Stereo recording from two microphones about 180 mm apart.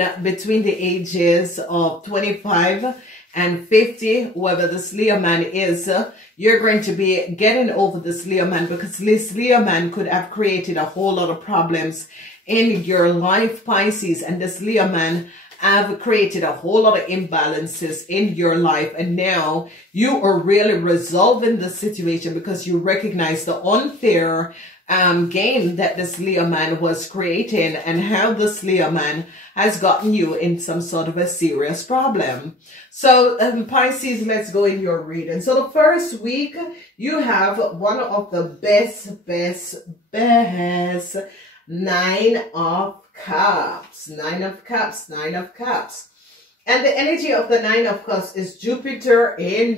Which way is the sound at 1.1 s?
45° left (ahead or behind).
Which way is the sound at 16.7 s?
40° left (ahead or behind).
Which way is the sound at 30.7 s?
45° left (ahead or behind).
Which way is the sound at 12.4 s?
45° left (ahead or behind).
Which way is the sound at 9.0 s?
45° left (ahead or behind).